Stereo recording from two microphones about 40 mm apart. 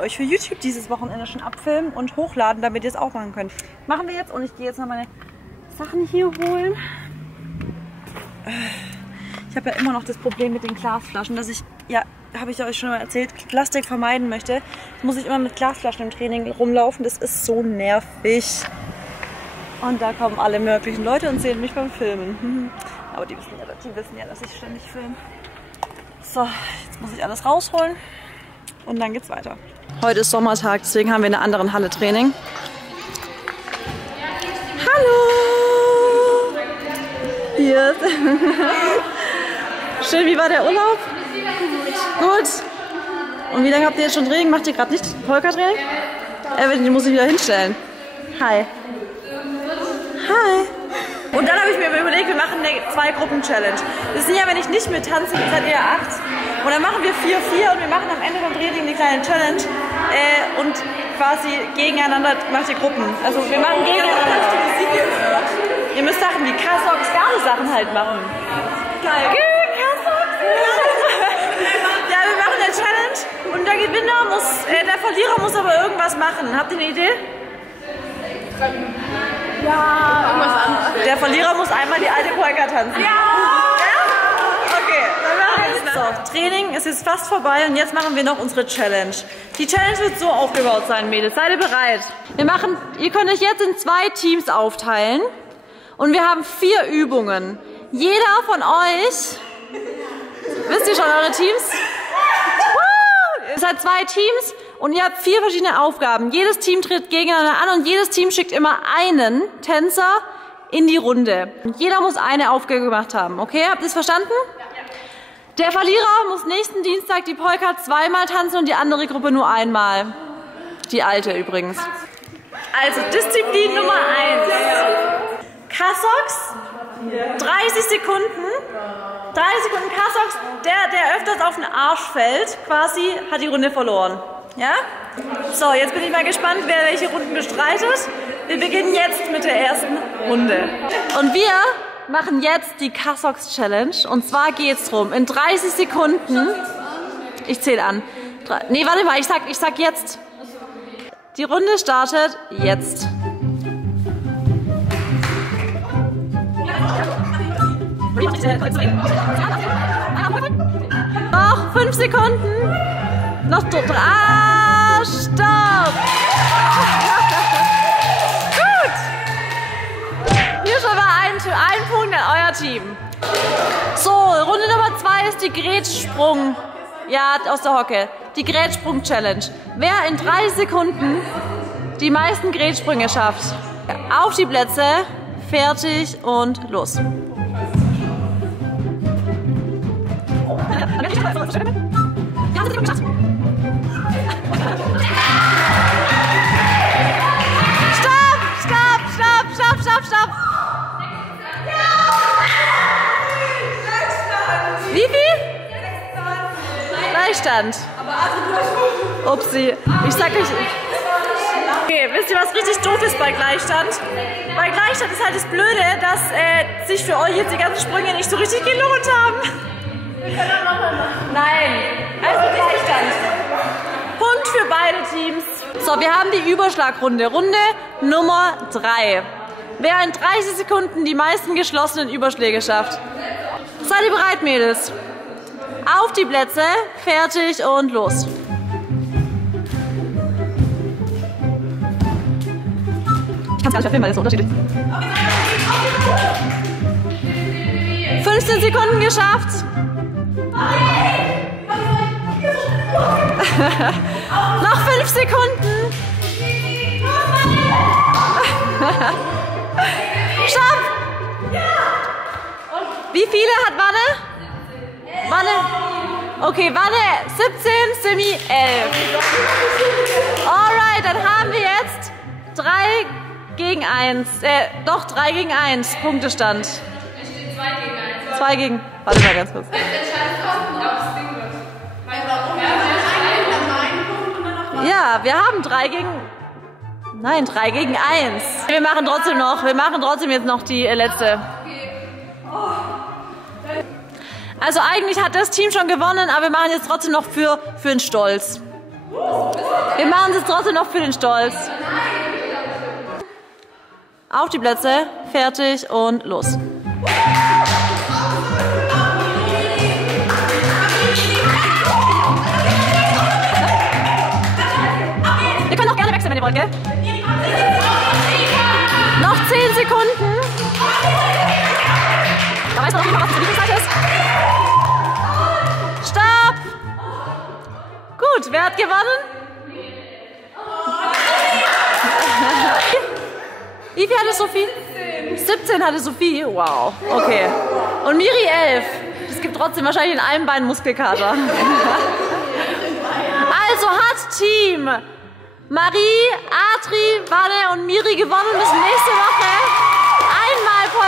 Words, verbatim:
euch für YouTube dieses Wochenende schon abfilmen und hochladen, damit ihr es auch machen könnt. Machen wir jetzt und ich gehe jetzt noch meine Sachen hier holen. Ich habe ja immer noch das Problem mit den Glasflaschen, dass ich, ja, habe ich euch schon mal erzählt, Plastik vermeiden möchte. Jetzt muss ich immer mit Glasflaschen im Training rumlaufen. Das ist so nervig. Und da kommen alle möglichen Leute und sehen mich beim Filmen. Aber die wissen ja, die wissen ja, dass ich ständig filme. So, jetzt muss ich alles rausholen und dann geht's weiter. Heute ist Sommertag, deswegen haben wir in einer anderen Halle Training. Hallo! Hier. Schön, wie war der Urlaub? Gut. Gut. Und wie lange habt ihr jetzt schon Training? Macht ihr gerade nicht Polka-Training? Evelyn, die muss ich wieder hinstellen. Hi. Hi. Und dann habe ich mir überlegt, wir machen eine Zwei-Gruppen-Challenge. Das sind ja, wenn ich nicht mit tanze, seid ihr acht. Und dann machen wir vier vier und wir machen am Ende vom Training eine kleine Challenge. Äh, und quasi gegeneinander macht ihr Gruppen. Also wir machen gegeneinander. Ihr müsst Sachen wie Kassocks, Garde-Sachen halt machen. Geil. Kassocks! Ja, wir machen eine Challenge und der Gewinner muss, äh, der Verlierer muss aber irgendwas machen. Habt ihr eine Idee? Ja, irgendwas anderes. Der Verlierer muss einmal die alte Polka tanzen. Ja! Ja? Okay, dann machen wir es. So, Training ist jetzt fast vorbei und jetzt machen wir noch unsere Challenge. Die Challenge wird so aufgebaut sein, Mädels. Seid ihr bereit? Wir machen, ihr könnt euch jetzt in zwei Teams aufteilen und wir haben vier Übungen. Jeder von euch, wisst ihr schon eure Teams? Ihr seid zwei Teams. Und ihr habt vier verschiedene Aufgaben. Jedes Team tritt gegeneinander an und jedes Team schickt immer einen Tänzer in die Runde. Und jeder muss eine Aufgabe gemacht haben. Okay, habt ihr es verstanden? Ja. Der Verlierer muss nächsten Dienstag die Polka zweimal tanzen und die andere Gruppe nur einmal. Die alte übrigens. Also Disziplin Nummer eins. Kassocks, dreißig Sekunden. dreißig Sekunden Kassocks. Der, der öfters auf den Arsch fällt, quasi, hat die Runde verloren. Ja? So, jetzt bin ich mal gespannt, wer welche Runden bestreitet. Wir beginnen jetzt mit der ersten Runde. Und wir machen jetzt die Kassocks Challenge. Und zwar geht es darum, in dreißig Sekunden, ich zähle an. Nee, warte mal, ich sag, ich sag jetzt. Die Runde startet jetzt. Noch fünf Sekunden. Noch drei. Ah, stopp! Gut! Hier schon mal ein, ein Punkt an euer Team. So, Runde Nummer zwei ist die Grätschsprung. Ja, aus der Hocke. Die Grätsprung-Challenge. Wer in drei Sekunden die meisten Grätsprünge schafft. Auf die Plätze, fertig und los. Stopp, stopp, stopp! Wie viel? Gleichstand. Upsi. Ich sag euch. Okay, wisst ihr, was richtig doof ist bei Gleichstand? Bei Gleichstand ist halt das Blöde, dass äh, sich für euch jetzt die ganzen Sprünge nicht so richtig gelohnt haben. Wir können auch nochmal machen. Nein. Also Gleichstand. Punkt für beide Teams. So, wir haben die Überschlagrunde. Runde Nummer drei. Wer in dreißig Sekunden die meisten geschlossenen Überschläge schafft. Seid ihr bereit, Mädels? Auf die Plätze, fertig und los. Ich kann es gar nicht mehr filmen, weil es so unterschiedlich ist. fünfzehn Sekunden geschafft. Noch fünf Sekunden. Stopp! Wie viele hat Wanne? Wanne? Okay, Wanne siebzehn, Simi elf. Alright, dann haben wir jetzt drei gegen eins. Äh, doch, drei gegen eins. Punktestand. Es steht zwei gegen eins. zwei gegen. Warte mal ganz kurz. Ja, wir haben drei gegen. Nein, drei gegen eins. Wir machen trotzdem noch, wir machen trotzdem jetzt noch die äh, letzte. Also eigentlich hat das Team schon gewonnen, aber wir machen jetzt trotzdem noch für, für den Stolz. Wir machen es jetzt trotzdem noch für den Stolz. Auf die Plätze, fertig und los. Ihr könnt auch gerne wechseln, wenn ihr wollt, gell? Noch zehn Sekunden. Da weiß man noch nicht mal, was die Lieblingszeit ist. Stopp! Gut, wer hat gewonnen? Wie viel hatte Sophie? siebzehn hatte Sophie. Wow, okay. Und Miri elf. Das gibt trotzdem wahrscheinlich in einem Bein Muskelkater. Also hat Team Marie, Adri, Wanne und Miri gewonnen. Bis nächste Woche einmal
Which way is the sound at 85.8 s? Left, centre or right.
Centre.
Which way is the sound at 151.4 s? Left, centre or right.
Centre.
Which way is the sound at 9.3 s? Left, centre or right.
Centre.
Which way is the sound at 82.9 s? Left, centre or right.
Right.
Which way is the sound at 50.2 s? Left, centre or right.
Centre.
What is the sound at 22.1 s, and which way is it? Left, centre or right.
Speech, right.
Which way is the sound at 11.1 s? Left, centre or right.
Centre.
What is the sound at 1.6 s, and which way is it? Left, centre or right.
Speech, centre.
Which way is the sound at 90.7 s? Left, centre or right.
Centre.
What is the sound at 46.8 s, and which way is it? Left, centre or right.
Speech, centre.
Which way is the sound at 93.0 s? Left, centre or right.
Left.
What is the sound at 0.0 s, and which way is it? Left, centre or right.
Speech, centre.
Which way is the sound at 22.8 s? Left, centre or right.
Centre.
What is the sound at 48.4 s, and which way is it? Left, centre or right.
A woman's voice, centre.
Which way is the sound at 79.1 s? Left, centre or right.
Centre.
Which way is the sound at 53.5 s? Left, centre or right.
Centre.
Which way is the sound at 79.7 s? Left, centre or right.
Centre.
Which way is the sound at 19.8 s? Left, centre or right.
Right.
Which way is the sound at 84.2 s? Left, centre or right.
Right.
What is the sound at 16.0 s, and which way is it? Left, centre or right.
Speech, centre.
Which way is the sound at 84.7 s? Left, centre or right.
Centre.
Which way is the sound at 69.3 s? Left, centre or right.
Left.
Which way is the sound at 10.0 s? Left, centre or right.
Centre.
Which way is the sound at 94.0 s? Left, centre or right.
Centre.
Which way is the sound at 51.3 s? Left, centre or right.
Centre.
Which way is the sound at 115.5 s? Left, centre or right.
Centre.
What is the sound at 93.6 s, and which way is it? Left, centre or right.
A woman's voice, centre.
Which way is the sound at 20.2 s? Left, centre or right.
Right.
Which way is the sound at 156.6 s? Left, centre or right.
Centre.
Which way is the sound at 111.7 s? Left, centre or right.
Centre.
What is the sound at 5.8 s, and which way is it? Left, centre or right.
Speech, right.